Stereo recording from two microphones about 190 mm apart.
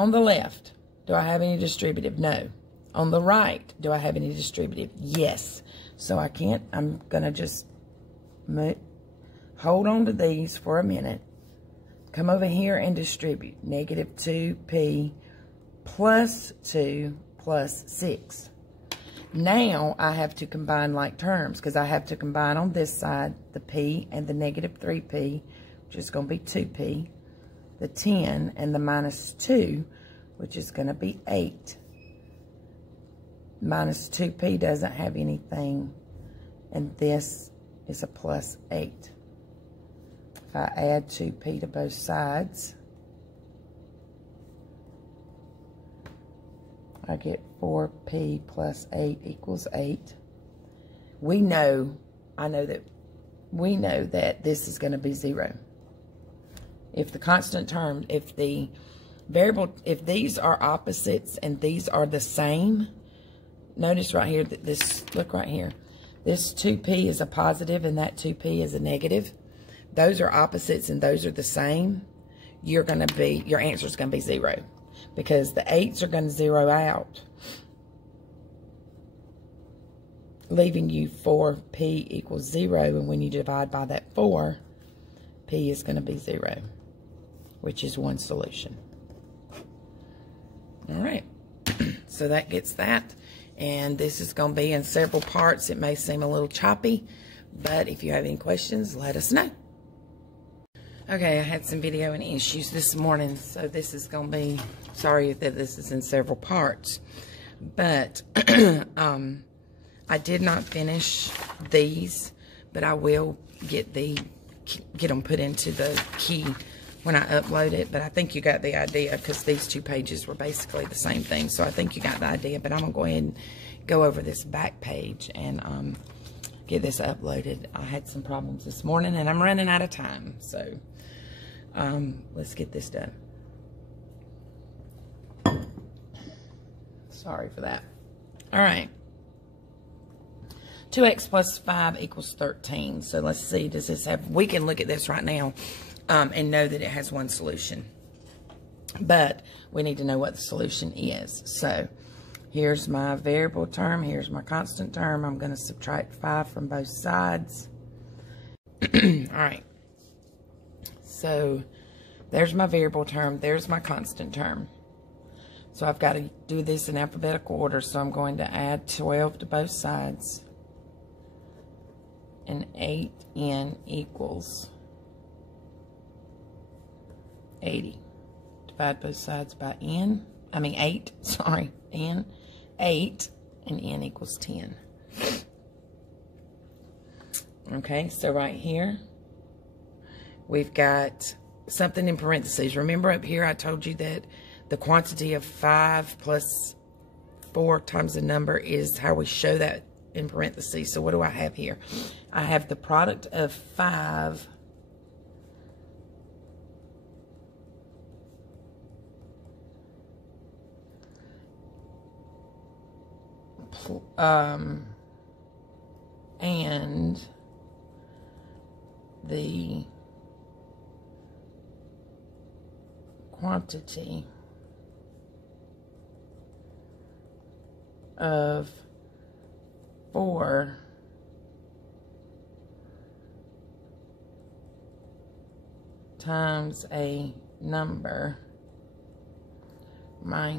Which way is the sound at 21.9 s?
15° left (ahead or behind).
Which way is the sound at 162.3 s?
40° left (ahead or behind).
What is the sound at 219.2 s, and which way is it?
Speech, 25° left (ahead or behind).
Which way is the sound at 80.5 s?
35° left (ahead or behind).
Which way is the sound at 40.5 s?
20° left (ahead or behind).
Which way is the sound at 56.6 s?
20° left (ahead or behind).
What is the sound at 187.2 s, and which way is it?
Speech, 40° left (ahead or behind).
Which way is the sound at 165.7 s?
35° left (ahead or behind).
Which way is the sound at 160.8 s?
45° left (ahead or behind).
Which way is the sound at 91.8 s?
55° left (ahead or behind).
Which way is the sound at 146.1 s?
65° left (ahead or behind).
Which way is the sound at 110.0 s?
55° left (ahead or behind).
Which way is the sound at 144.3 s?
45° left (ahead or behind).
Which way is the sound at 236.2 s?
25° left (ahead or behind).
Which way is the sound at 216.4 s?
25° left (ahead or behind).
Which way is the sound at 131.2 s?
50° left (ahead or behind).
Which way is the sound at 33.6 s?
15° left (ahead or behind).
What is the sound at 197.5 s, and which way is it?
Speech, 50° left (ahead or behind).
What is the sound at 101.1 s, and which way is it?
Speech, 50° left (ahead or behind).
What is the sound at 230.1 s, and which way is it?
Speech, 25° left (ahead or behind).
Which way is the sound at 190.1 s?
45° left (ahead or behind).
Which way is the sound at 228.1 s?
25° left (ahead or behind).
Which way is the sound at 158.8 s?
50° left (ahead or behind).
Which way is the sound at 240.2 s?
25° left (ahead or behind).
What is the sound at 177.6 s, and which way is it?
A woman's voice, 35° left (ahead or behind).